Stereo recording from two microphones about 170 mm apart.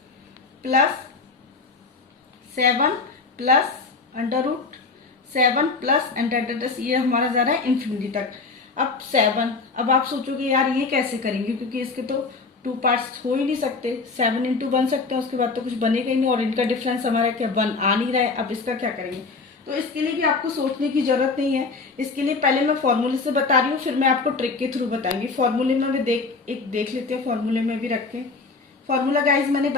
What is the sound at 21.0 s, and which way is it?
A woman's voice, 55° right (ahead or behind).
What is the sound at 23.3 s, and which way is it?
A woman's voice, 50° right (ahead or behind).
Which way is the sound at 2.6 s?
55° right (ahead or behind).